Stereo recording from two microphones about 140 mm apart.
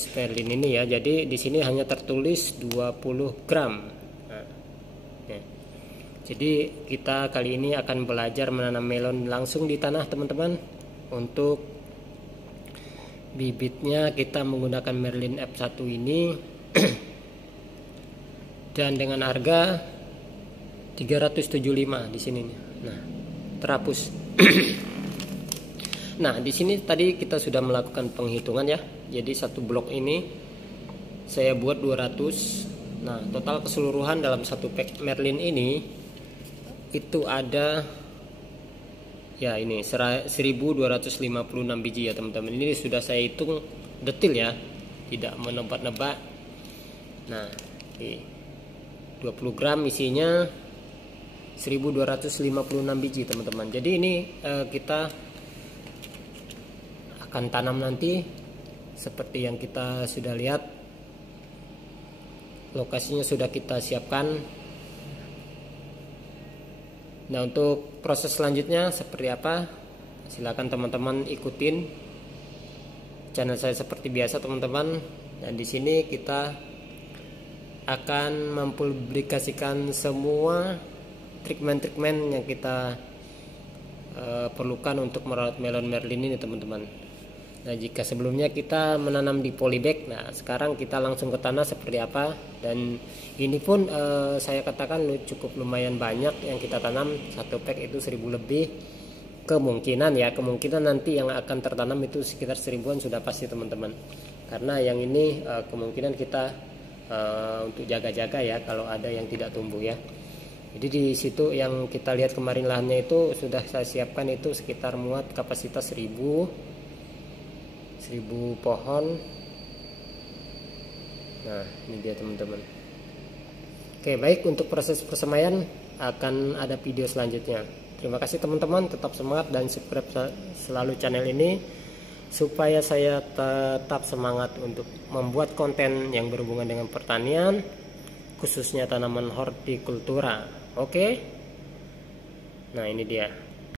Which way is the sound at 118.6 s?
10° left (ahead or behind).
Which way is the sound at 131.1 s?
25° left (ahead or behind).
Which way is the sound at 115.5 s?
25° left (ahead or behind).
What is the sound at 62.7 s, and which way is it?
Speech, 15° left (ahead or behind).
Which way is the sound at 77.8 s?
15° left (ahead or behind).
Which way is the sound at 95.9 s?
15° left (ahead or behind).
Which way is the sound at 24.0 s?
10° left (ahead or behind).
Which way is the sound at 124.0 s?
20° left (ahead or behind).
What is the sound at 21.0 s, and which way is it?
A man's voice, 15° left (ahead or behind).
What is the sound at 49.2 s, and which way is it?
Speech, 10° left (ahead or behind).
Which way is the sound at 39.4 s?
5° left (ahead or behind).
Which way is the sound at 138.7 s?
20° left (ahead or behind).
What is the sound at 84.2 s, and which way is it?
Speech, 10° left (ahead or behind).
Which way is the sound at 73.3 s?
10° left (ahead or behind).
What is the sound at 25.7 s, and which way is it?
A man's voice, 10° left (ahead or behind).